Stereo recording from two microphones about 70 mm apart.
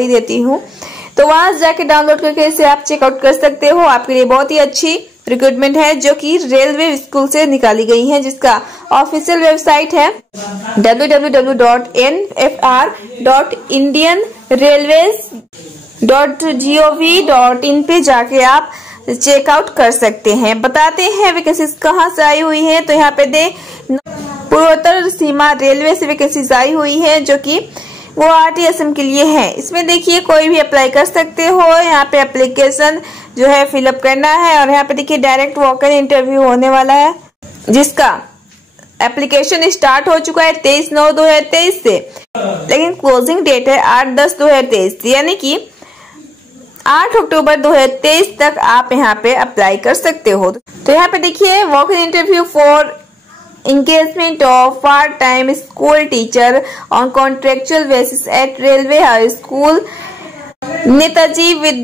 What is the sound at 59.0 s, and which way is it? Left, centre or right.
Speech, right.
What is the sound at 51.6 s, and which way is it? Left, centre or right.
Speech, centre.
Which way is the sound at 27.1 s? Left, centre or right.
Centre.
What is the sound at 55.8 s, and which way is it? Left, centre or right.
A woman's voice, centre.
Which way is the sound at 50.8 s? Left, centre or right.
Right.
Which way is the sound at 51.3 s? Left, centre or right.
Right.